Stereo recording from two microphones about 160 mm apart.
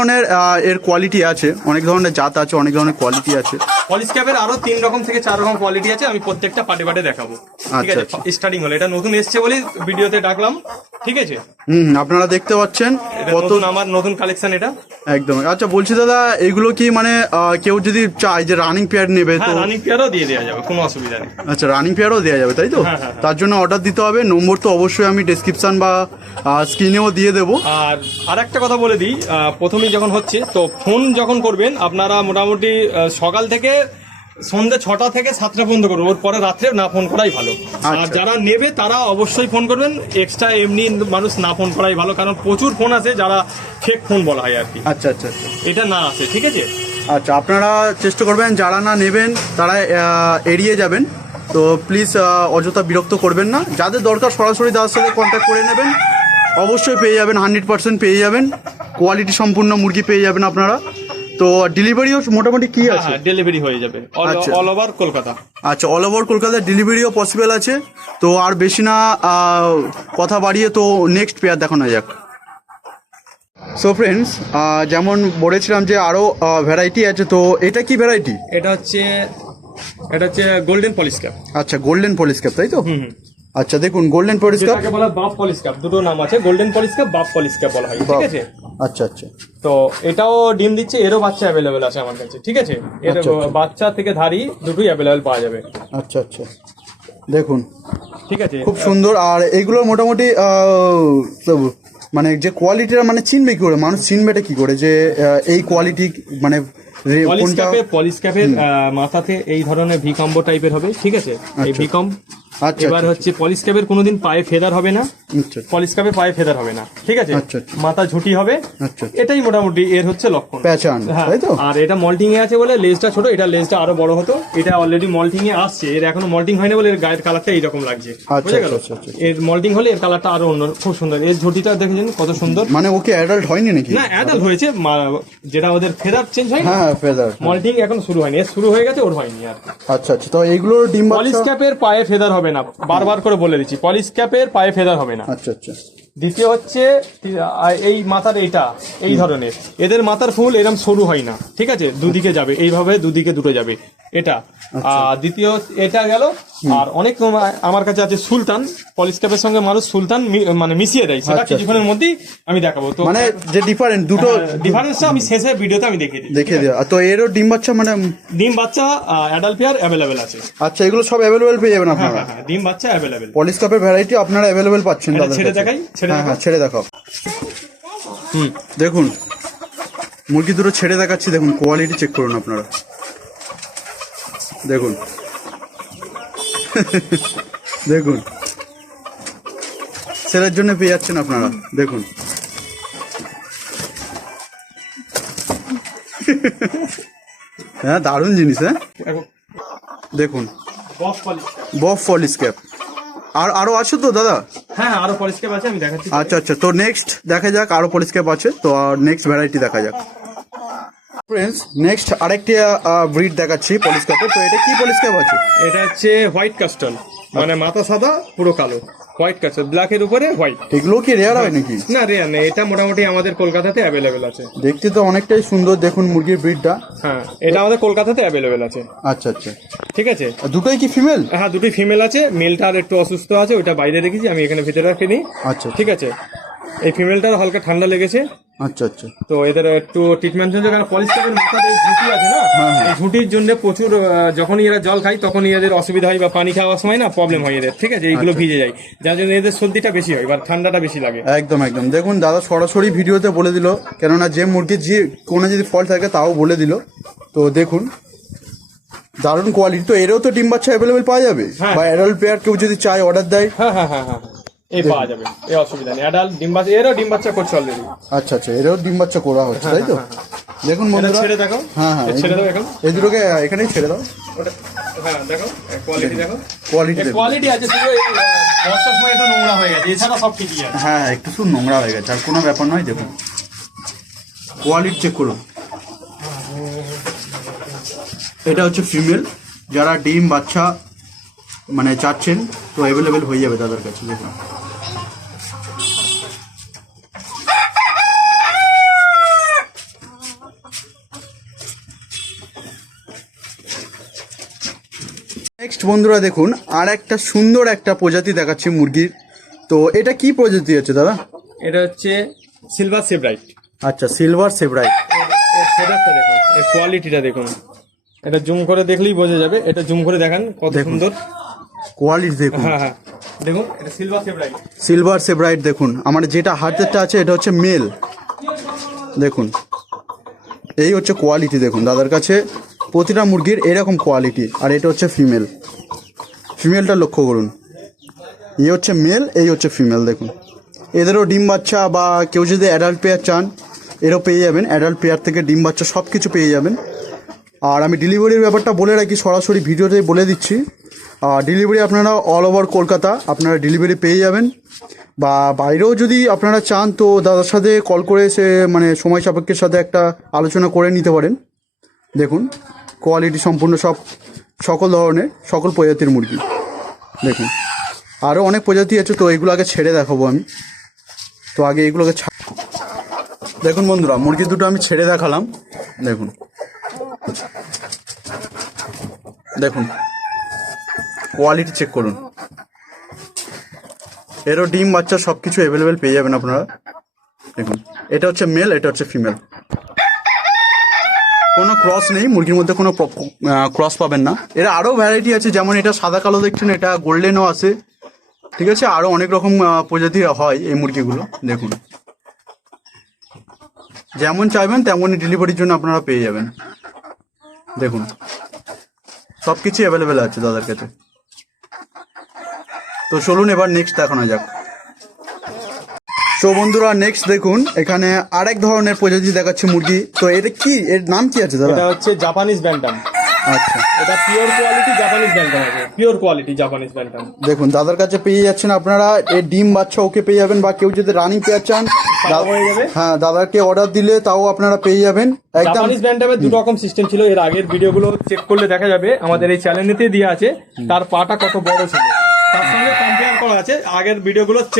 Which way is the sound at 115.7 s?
35° left (ahead or behind).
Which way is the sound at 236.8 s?
70° right (ahead or behind).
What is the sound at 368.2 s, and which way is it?
Speech, 10° right (ahead or behind).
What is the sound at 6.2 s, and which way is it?
Speech, 40° right (ahead or behind).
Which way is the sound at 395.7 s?
5° right (ahead or behind).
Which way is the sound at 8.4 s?
20° right (ahead or behind).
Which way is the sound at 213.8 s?
10° left (ahead or behind).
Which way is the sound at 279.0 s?
20° left (ahead or behind).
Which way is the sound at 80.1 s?
90° right.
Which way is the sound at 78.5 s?
80° right.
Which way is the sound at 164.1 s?
40° left (ahead or behind).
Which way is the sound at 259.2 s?
15° right (ahead or behind).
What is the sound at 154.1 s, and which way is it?
Speech, 45° left (ahead or behind).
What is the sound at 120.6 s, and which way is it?
Speech, 15° right (ahead or behind).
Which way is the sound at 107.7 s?
50° left (ahead or behind).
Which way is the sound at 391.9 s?
20° right (ahead or behind).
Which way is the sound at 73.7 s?
Centre (ahead or behind).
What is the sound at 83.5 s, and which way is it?
Speech, 5° right (ahead or behind).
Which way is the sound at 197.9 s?
10° right (ahead or behind).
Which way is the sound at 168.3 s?
50° left (ahead or behind).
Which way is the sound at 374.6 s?
25° right (ahead or behind).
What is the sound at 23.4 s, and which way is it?
Speech, 5° right (ahead or behind).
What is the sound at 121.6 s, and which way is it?
Speech, 45° left (ahead or behind).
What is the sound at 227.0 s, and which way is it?
Speech, 65° right (ahead or behind).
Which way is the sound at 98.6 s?
15° right (ahead or behind).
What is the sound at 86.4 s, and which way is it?
Speech, 55° left (ahead or behind).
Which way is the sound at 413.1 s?
15° right (ahead or behind).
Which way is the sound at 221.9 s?
90° right.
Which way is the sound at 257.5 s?
5° right (ahead or behind).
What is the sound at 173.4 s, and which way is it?
Speech, 10° right (ahead or behind).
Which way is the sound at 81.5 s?
5° right (ahead or behind).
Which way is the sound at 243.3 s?
80° right.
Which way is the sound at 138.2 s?
40° left (ahead or behind).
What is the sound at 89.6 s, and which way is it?
Speech, 40° left (ahead or behind).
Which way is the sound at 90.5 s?
35° left (ahead or behind).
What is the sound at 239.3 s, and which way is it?
A man's voice, 80° right.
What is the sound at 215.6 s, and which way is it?
A man's voice, 80° right.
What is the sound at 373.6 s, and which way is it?
A man's voice, 20° right (ahead or behind).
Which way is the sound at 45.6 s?
40° right (ahead or behind).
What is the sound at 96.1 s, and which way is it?
Speech, 30° right (ahead or behind).